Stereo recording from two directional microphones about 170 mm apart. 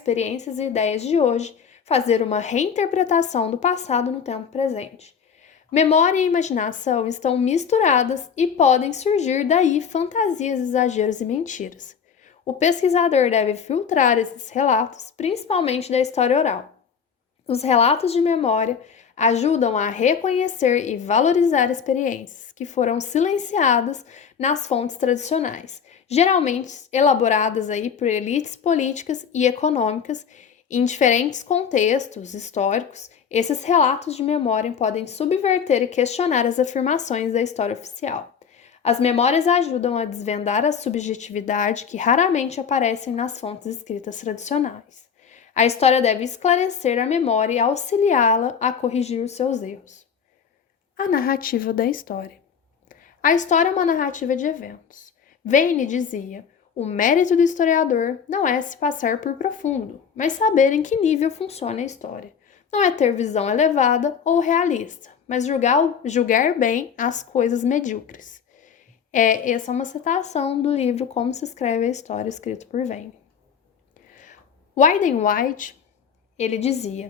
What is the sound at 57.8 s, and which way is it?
A woman's voice, 45° left (ahead or behind).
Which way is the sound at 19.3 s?
40° left (ahead or behind).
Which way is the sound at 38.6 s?
40° left (ahead or behind).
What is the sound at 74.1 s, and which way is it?
Speech, 45° left (ahead or behind).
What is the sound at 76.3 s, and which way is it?
A woman's voice, 40° left (ahead or behind).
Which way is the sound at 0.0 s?
40° left (ahead or behind).